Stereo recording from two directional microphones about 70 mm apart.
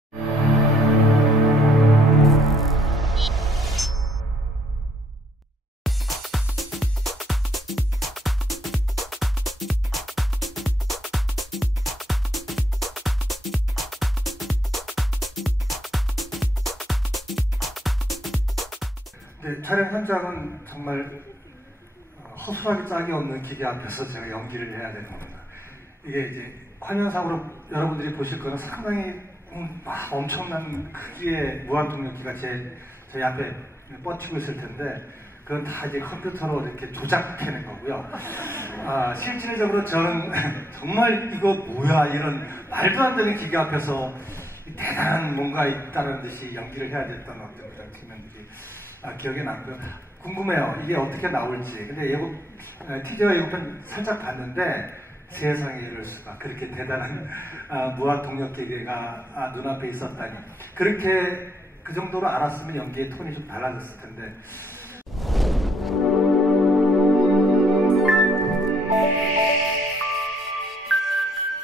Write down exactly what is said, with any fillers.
네, 촬영 현장은 정말 허술하게 짝이 없는 기계 앞에서 제가 연기를 해야 되는 겁니다. 이게 이제 화면상으로 여러분들이 보실 거는 상당히 음, 막 엄청난 크기의 무한동력기가 제 저희 앞에 뻗치고 있을 텐데 그건 다 이제 컴퓨터로 이렇게 조작해낸 거고요. 아, 실질적으로 저는 정말 이거 뭐야 이런 말도 안 되는 기계 앞에서 대단한 뭔가 있다는 듯이 연기를 해야 됐던 어떤 그런 장면들이 아, 기억에 남고요. 궁금해요. 이게 어떻게 나올지. 근데 예고, 티저와 예고편 살짝 봤는데 세상에 이럴 수가 그렇게 대단한 아, 무한동력기계가 아, 눈앞에 있었다니. 그렇게 그 정도로 알았으면 연기의 톤이 좀 달라졌을 텐데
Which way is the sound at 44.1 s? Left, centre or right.
Left.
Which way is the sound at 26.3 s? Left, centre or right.
Left.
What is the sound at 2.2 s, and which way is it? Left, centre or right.
Music, centre.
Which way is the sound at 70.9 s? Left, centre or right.
Centre.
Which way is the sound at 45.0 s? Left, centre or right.
Left.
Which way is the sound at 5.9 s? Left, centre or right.
Centre.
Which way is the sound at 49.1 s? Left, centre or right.
Left.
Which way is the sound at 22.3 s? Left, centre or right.
Left.